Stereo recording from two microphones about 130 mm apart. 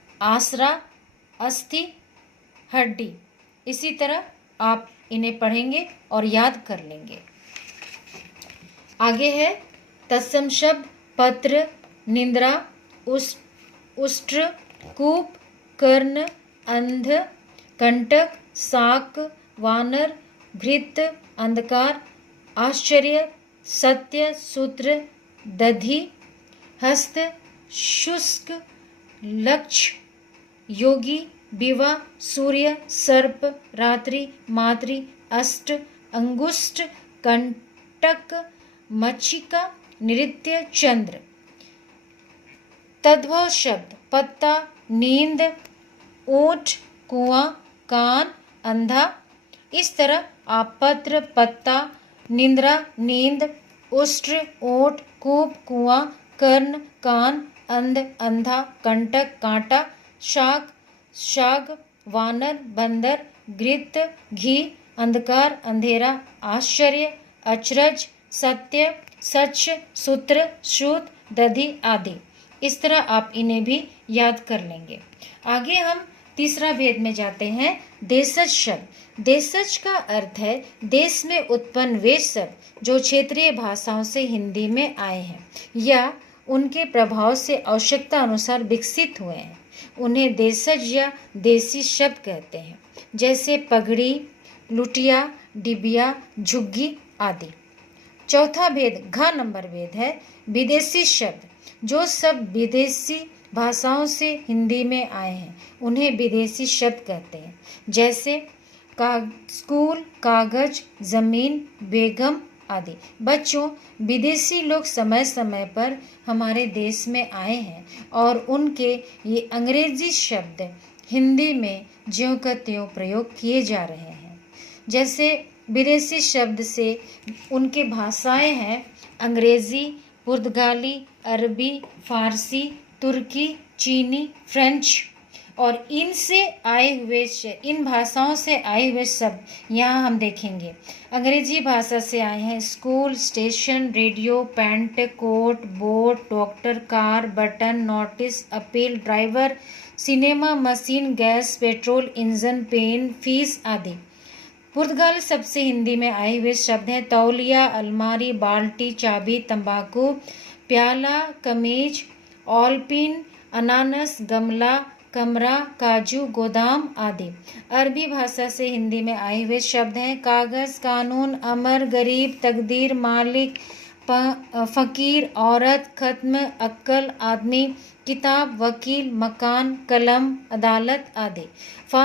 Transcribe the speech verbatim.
आसरा, अस्थि, हड्डी। इसी तरह आप इन्हें पढ़ेंगे और याद कर लेंगे। आगे है तत्सम शब्द पत्र, निंद्रा, उष्ट्र, कूप, कर्ण, अंध, कंटक, साक, वानर, घृत, अंधकार, आश्चर्य, सत्य, सूत्र, दधि, हस्त, शुष्क, लक्ष्य, योगी, विवाह, सूर्य, सर्प, रात्रि, मातृ, अष्ट, अंगुष्ठ, कंटक, मच्छिका, नृत्य, चंद्र। तद्भव शब्द पत्ता, नींद, ऊंट, कुआं, कान, अंधा। इस तरह आप पत्र, पत्ता, निंद्रा, नींद, उष्ट्र, ऊंट, कूप, कुआं, कर्ण, कान, अंध, अंधा, कंटक, कांटा, शाक, शाग, वानर, बंदर, घृत, घी, अंधकार, अंधेरा, आश्चर्य, अचरज, सत्य, सच, सूत्र, सूत, दधि आदि। इस तरह आप इन्हें भी याद कर लेंगे। आगे हम तीसरा भेद में जाते हैं, देशज शब्द। देशज का अर्थ है देश में उत्पन्न वे शब्द जो क्षेत्रीय भाषाओं से हिंदी में आए हैं या उनके प्रभाव से आवश्यकता अनुसार विकसित हुए हैं। उन्हें देशज या देसी शब्द कहते हैं, जैसे पगड़ी, लुटिया, डिबिया, झुग्गी आदि। चौथा भेद घ नंबर भेद है विदेशी शब्द। जो शब्द विदेशी भाषाओं से हिंदी में आए हैं उन्हें विदेशी शब्द कहते हैं, जैसे का स्कूल, कागज, जमीन, बेगम आदि। बच्चों, विदेशी लोग समय समय पर हमारे देश में आए हैं और उनके ये अंग्रेजी शब्द हिंदी में ज्यों का त्यों प्रयोग किए जा रहे हैं। जैसे विदेशी शब्द से उनके भाषाएं हैं अंग्रेजी, पुर्तगाली, अरबी, फारसी, तुर्की, चीनी, फ्रेंच। और इनसे आए हुए इन भाषाओं से आए हुए शब्द यहाँ हम देखेंगे। अंग्रेजी भाषा से आए हैं school, station, radio, pant, coat, boat, doctor, car, button, notice, appeal, driver, cinema, machine, gas, petrol, engine, pen, fees आदि। पुर्तगाल शब्द से हिंदी में आए हुए शब्द हैं तौलिया, अलमारी, बाल्टी, चाबी, तंबाकू, प्याला, कमीज, ऑलपिन, अनानस, गमला, कमरा, काजू, गोदाम आदि। अरबी भाषा से हिंदी में आए हुए शब्द हैं कागज़, कानून, अमर, गरीब, तकदीर, मालिक, फ़कीर, औरत, खत्म, अक्ल, आदमी, किताब, वकील, मकान, कलम, अदालत आदि।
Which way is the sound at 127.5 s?
40° left (ahead or behind).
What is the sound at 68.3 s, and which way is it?
A woman's voice, 40° left (ahead or behind).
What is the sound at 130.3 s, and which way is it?
A woman's voice, 35° left (ahead or behind).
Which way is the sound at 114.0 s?
30° left (ahead or behind).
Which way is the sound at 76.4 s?
40° left (ahead or behind).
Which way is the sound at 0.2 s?
40° left (ahead or behind).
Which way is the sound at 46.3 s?
25° left (ahead or behind).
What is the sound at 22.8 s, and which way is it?
Speech, 45° left (ahead or behind).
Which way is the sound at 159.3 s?
45° left (ahead or behind).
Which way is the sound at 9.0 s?
40° left (ahead or behind).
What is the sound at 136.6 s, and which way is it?
A woman's voice, 50° left (ahead or behind).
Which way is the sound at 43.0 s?
40° left (ahead or behind).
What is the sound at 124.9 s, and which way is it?
Speech, 30° left (ahead or behind).